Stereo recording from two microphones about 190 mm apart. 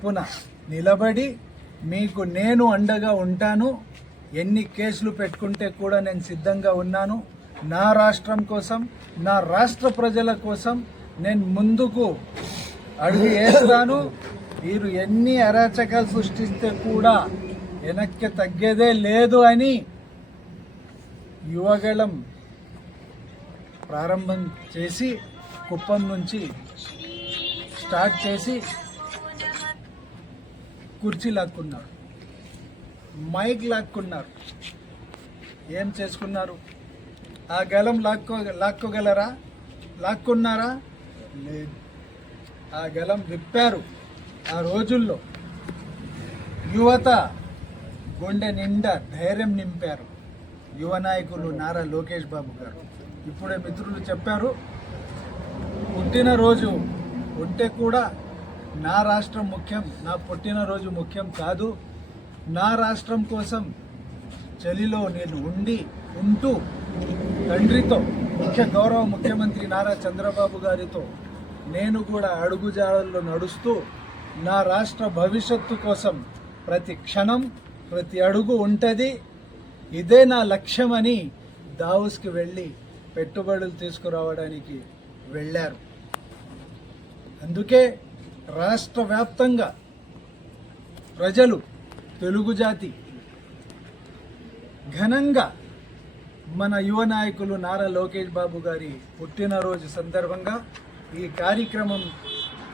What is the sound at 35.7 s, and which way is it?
Speech, 10° left (ahead or behind).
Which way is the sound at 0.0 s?
Centre (ahead or behind).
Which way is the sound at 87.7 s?
Centre (ahead or behind).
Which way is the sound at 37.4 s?
Centre (ahead or behind).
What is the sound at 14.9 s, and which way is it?
Speech, centre (ahead or behind).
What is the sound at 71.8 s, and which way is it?
A man's voice, 5° left (ahead or behind).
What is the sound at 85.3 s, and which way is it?
A man's voice, 5° left (ahead or behind).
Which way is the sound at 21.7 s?
5° right (ahead or behind).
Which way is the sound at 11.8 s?
Centre (ahead or behind).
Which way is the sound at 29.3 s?
30° right (ahead or behind).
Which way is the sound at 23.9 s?
5° left (ahead or behind).